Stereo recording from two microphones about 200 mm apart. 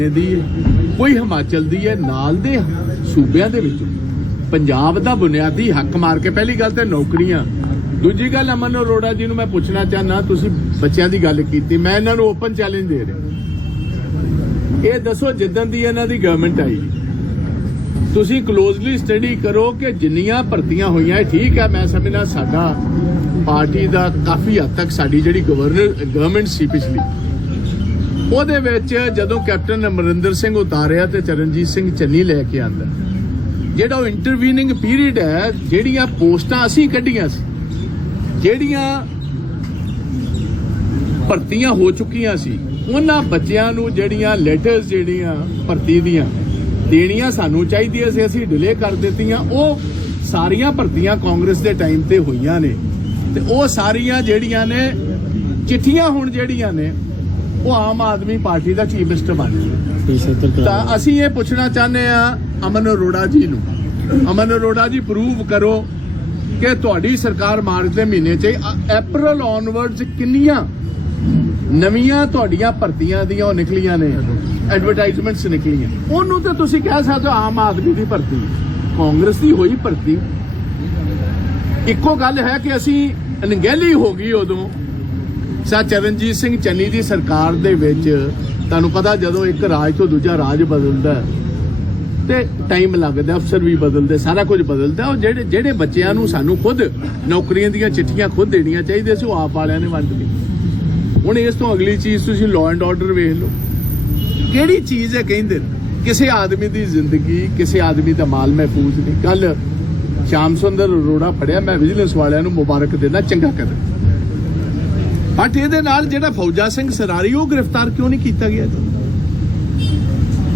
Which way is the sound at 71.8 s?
5° right (ahead or behind).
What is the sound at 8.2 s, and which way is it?
Speech, 10° right (ahead or behind).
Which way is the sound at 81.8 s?
10° right (ahead or behind).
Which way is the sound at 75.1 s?
5° right (ahead or behind).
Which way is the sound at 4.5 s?
10° right (ahead or behind).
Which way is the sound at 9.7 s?
10° right (ahead or behind).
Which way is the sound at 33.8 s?
5° right (ahead or behind).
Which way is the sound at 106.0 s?
5° right (ahead or behind).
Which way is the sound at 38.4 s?
5° right (ahead or behind).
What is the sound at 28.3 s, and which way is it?
Speech, centre (ahead or behind).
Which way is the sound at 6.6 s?
10° right (ahead or behind).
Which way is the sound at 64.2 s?
5° right (ahead or behind).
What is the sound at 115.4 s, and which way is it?
Speech, centre (ahead or behind).